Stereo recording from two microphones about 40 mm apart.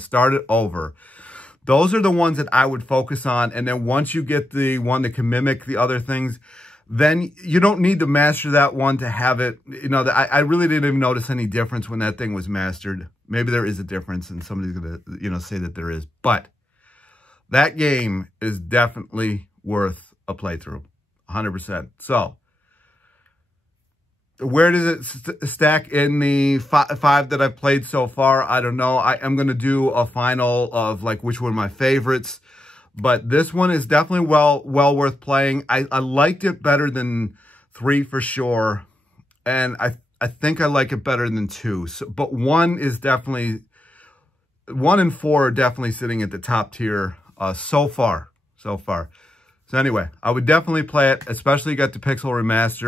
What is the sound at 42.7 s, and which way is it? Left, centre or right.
Speech, left.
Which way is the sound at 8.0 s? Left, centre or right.
Left.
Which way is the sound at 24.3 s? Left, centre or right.
Left.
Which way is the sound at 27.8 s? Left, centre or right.
Left.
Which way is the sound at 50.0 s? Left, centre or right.
Left.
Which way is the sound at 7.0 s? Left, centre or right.
Left.